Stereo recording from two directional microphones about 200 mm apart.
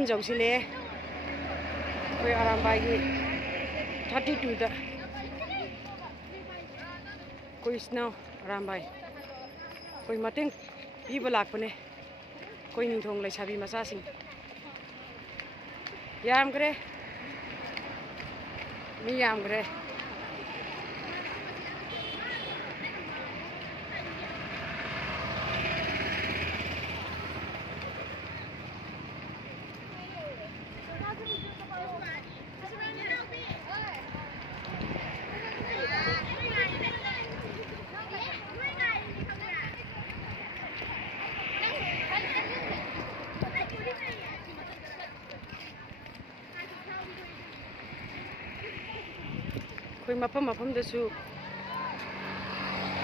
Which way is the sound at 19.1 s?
5° left (ahead or behind).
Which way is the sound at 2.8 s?
50° right (ahead or behind).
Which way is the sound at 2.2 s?
5° left (ahead or behind).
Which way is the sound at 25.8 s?
50° right (ahead or behind).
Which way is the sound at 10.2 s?
5° left (ahead or behind).